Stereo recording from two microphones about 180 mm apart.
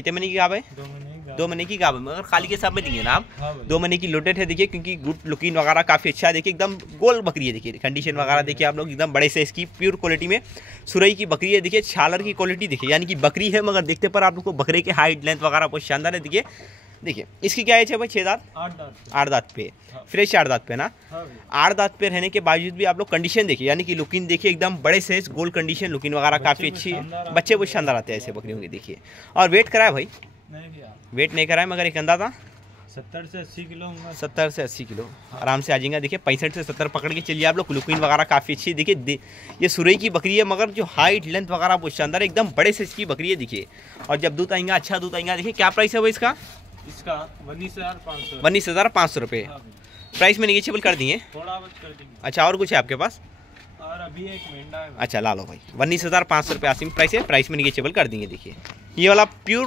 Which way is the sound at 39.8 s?
5° right (ahead or behind).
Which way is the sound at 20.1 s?
5° right (ahead or behind).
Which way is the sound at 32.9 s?
55° right (ahead or behind).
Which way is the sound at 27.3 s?
5° right (ahead or behind).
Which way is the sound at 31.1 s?
10° right (ahead or behind).